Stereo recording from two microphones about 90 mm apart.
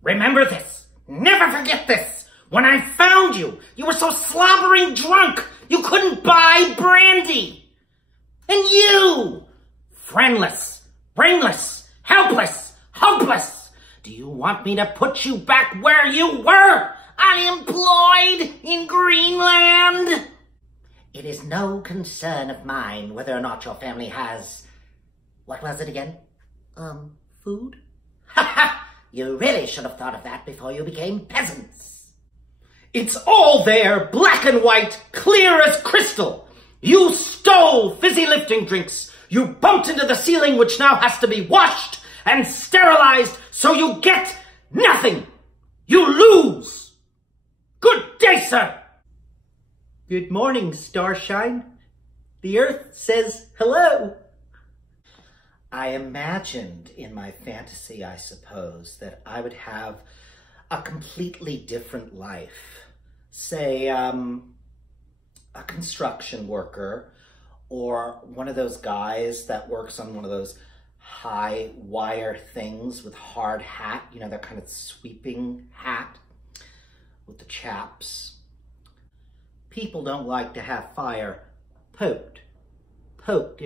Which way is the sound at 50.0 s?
15° left (ahead or behind).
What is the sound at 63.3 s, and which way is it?
Speech, 15° left (ahead or behind).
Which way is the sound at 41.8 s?
15° left (ahead or behind).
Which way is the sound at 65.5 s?
15° left (ahead or behind).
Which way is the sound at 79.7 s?
15° left (ahead or behind).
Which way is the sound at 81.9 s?
15° left (ahead or behind).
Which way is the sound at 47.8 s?
15° left (ahead or behind).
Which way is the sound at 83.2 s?
15° left (ahead or behind).